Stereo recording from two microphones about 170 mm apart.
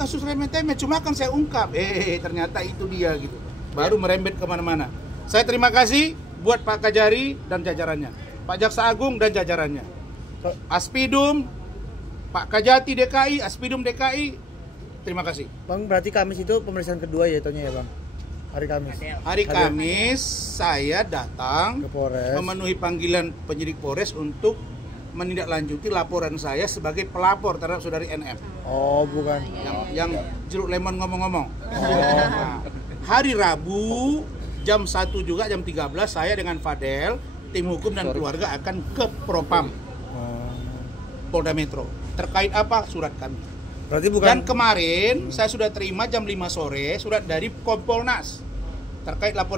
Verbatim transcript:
Kasus remeh-temeh, cuma kan saya ungkap, eh ternyata itu dia gitu. Baru merembet kemana-mana. Saya terima kasih buat Pak Kajari dan jajarannya, Pak Jaksa Agung dan jajarannya, Aspidum, Pak Kajati D K I, Aspidum D K I. Terima kasih. Bang, berarti Kamis itu pemeriksaan kedua ya itunya ya Bang? Hari Kamis. Hari Kamis saya datang ke Polres, memenuhi panggilan penyidik Polres untuk menindaklanjuti laporan saya sebagai pelapor terhadap saudari N M. Oh, bukan. Yang, yang jeruk lemon ngomong-ngomong. Oh. Nah, hari Rabu jam satu juga, jam tiga belas saya dengan Fadel, tim hukum dan keluarga akan ke Propam Polda Metro. Terkait apa? Surat kami. Berarti bukan. Dan kemarin saya sudah terima jam lima sore surat dari Kompolnas terkait laporan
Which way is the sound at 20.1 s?
25° left (ahead or behind).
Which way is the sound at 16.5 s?
60° left (ahead or behind).